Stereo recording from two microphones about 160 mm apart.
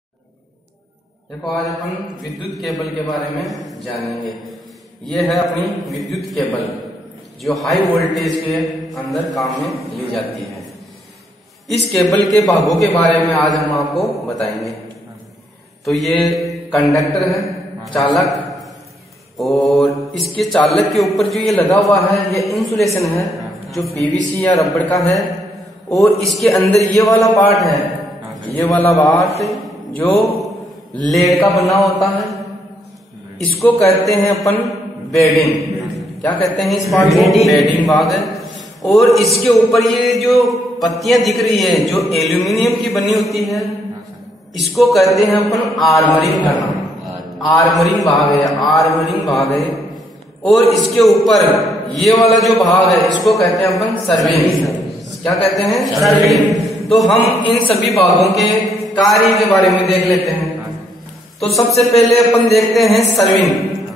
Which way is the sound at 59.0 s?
Centre (ahead or behind).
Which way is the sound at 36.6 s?
Centre (ahead or behind).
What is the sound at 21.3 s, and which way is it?
A man's voice, centre (ahead or behind).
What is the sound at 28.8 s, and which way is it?
A man's voice, 20° left (ahead or behind).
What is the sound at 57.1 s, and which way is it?
A man's voice, 30° left (ahead or behind).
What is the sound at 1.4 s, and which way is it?
A man's voice, centre (ahead or behind).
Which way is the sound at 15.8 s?
Centre (ahead or behind).